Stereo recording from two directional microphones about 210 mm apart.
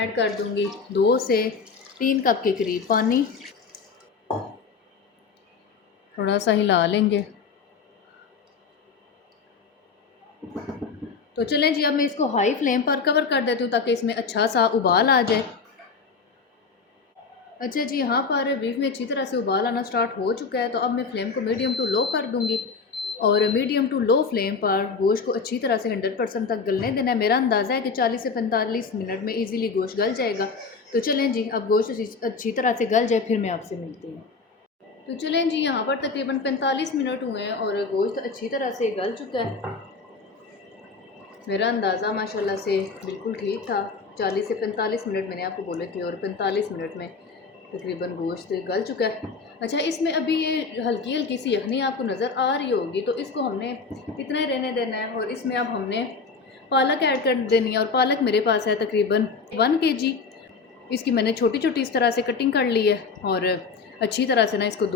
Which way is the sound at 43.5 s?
50° left (ahead or behind).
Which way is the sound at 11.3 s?
50° left (ahead or behind).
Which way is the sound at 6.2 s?
55° left (ahead or behind).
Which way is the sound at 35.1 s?
55° left (ahead or behind).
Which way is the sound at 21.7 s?
55° left (ahead or behind).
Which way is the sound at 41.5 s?
55° left (ahead or behind).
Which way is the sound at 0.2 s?
55° left (ahead or behind).